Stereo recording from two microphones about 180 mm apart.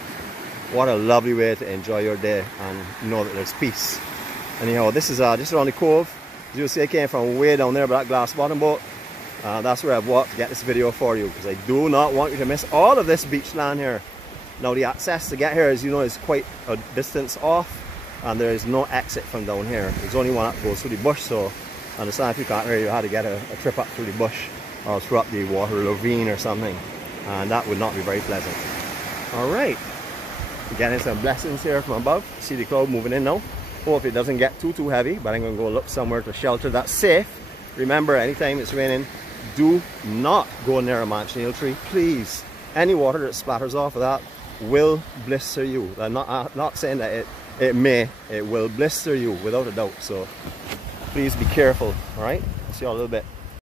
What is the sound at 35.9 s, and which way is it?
Speech, 10° right (ahead or behind).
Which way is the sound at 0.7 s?
Centre (ahead or behind).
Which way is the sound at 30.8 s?
5° right (ahead or behind).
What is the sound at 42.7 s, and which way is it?
Speech, centre (ahead or behind).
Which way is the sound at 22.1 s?
Centre (ahead or behind).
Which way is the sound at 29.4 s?
Centre (ahead or behind).